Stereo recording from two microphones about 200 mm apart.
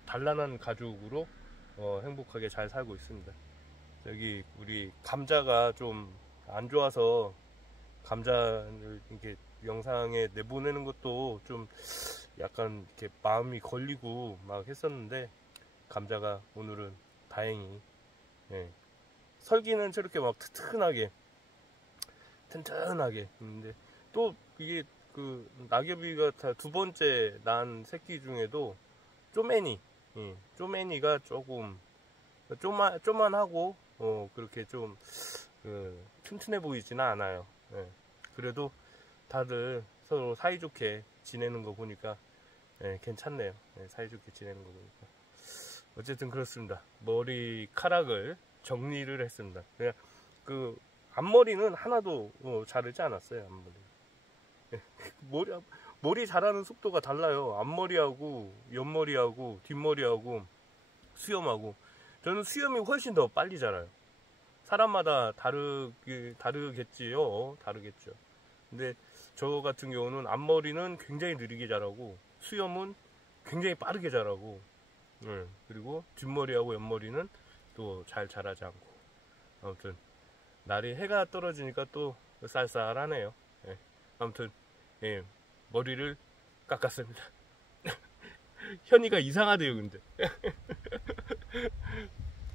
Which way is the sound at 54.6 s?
15° right (ahead or behind).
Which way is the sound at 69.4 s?
10° right (ahead or behind).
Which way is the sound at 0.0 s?
10° right (ahead or behind).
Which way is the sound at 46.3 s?
15° right (ahead or behind).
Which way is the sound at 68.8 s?
15° right (ahead or behind).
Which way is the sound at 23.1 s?
15° right (ahead or behind).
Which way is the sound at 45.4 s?
15° right (ahead or behind).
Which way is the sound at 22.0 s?
15° right (ahead or behind).